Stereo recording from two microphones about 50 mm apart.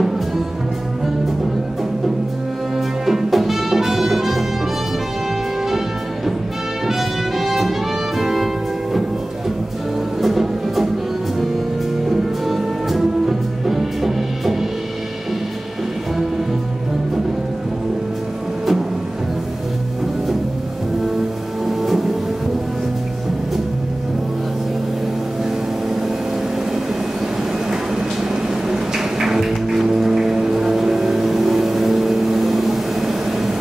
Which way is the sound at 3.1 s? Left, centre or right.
Centre.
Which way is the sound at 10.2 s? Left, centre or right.
Centre.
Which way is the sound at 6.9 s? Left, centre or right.
Centre.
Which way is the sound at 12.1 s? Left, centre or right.
Centre.